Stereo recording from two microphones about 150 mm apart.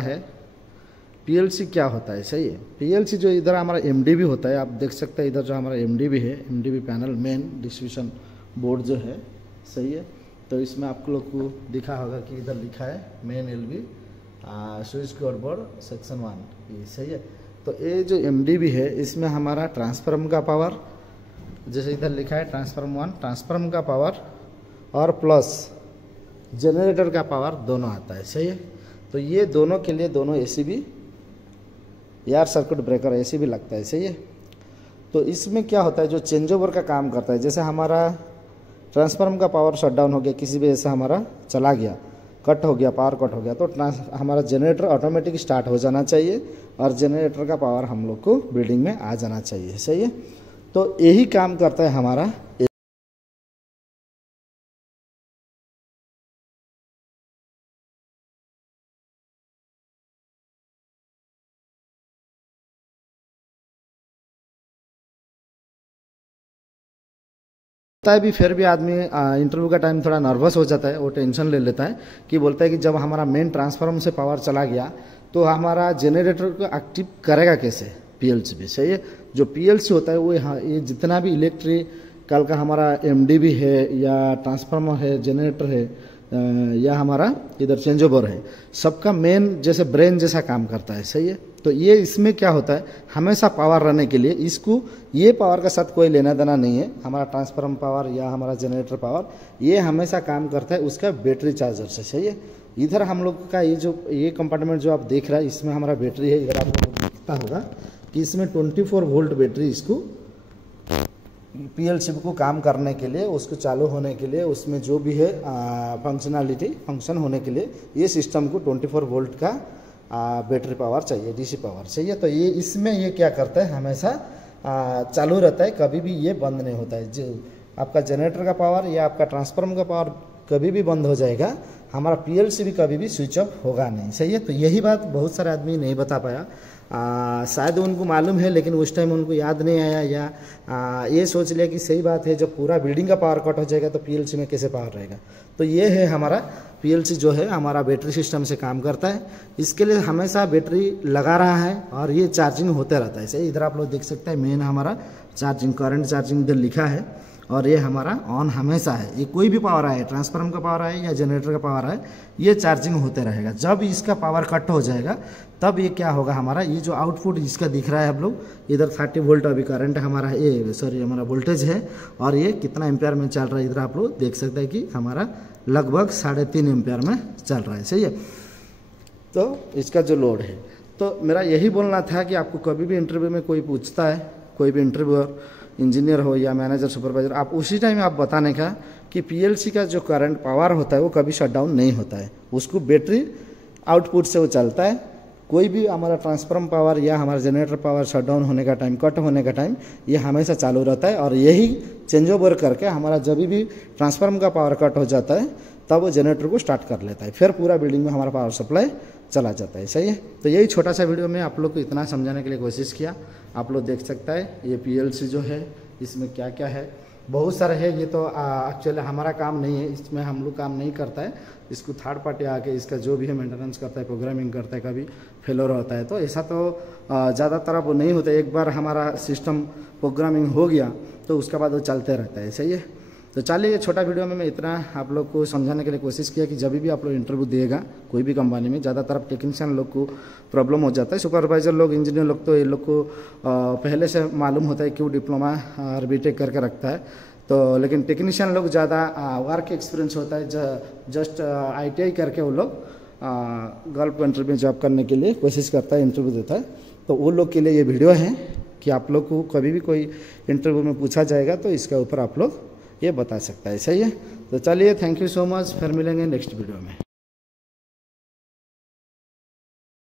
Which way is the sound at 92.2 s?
20° right (ahead or behind).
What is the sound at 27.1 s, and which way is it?
A man's voice, 10° right (ahead or behind).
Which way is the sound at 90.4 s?
15° right (ahead or behind).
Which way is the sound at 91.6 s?
35° right (ahead or behind).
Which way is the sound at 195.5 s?
25° right (ahead or behind).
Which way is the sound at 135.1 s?
10° right (ahead or behind).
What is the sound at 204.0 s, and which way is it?
A woman's voice, 15° right (ahead or behind).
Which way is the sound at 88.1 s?
30° right (ahead or behind).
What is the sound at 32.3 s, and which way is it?
A man's voice, 5° right (ahead or behind).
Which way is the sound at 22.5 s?
10° left (ahead or behind).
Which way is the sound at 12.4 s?
5° left (ahead or behind).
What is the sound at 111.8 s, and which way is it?
Speech, 10° right (ahead or behind).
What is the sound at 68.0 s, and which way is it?
A man's voice, 25° right (ahead or behind).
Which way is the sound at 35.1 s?
10° right (ahead or behind).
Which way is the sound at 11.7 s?
5° right (ahead or behind).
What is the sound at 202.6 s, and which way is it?
Speech, 15° right (ahead or behind).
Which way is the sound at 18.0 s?
25° right (ahead or behind).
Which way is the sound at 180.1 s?
5° right (ahead or behind).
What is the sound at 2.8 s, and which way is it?
A man's voice, 25° right (ahead or behind).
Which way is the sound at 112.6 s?
5° right (ahead or behind).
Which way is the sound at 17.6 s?
10° right (ahead or behind).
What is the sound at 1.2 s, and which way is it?
Speech, centre (ahead or behind).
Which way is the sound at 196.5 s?
15° right (ahead or behind).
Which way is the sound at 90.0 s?
25° right (ahead or behind).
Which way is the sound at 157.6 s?
5° right (ahead or behind).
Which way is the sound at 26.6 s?
10° left (ahead or behind).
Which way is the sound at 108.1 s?
10° right (ahead or behind).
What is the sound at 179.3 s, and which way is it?
A man's voice, 10° right (ahead or behind).